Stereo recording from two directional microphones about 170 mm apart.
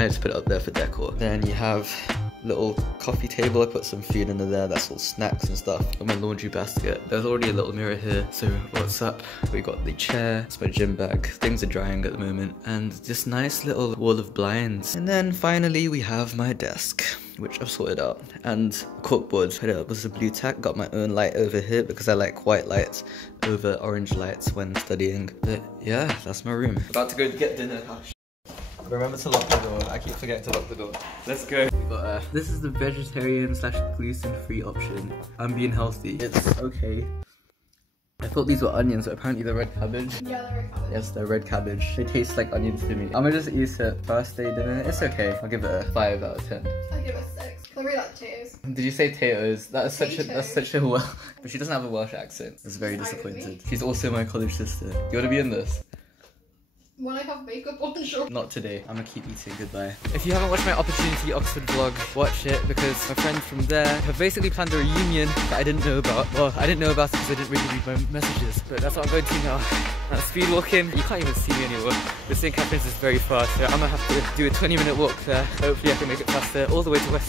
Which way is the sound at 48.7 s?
20° right (ahead or behind).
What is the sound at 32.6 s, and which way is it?
Speech, 20° right (ahead or behind).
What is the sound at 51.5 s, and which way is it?
Speech, 10° right (ahead or behind).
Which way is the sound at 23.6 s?
15° left (ahead or behind).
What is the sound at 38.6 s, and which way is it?
Speech, 10° right (ahead or behind).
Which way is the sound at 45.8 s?
5° right (ahead or behind).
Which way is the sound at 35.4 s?
15° right (ahead or behind).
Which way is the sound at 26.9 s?
10° right (ahead or behind).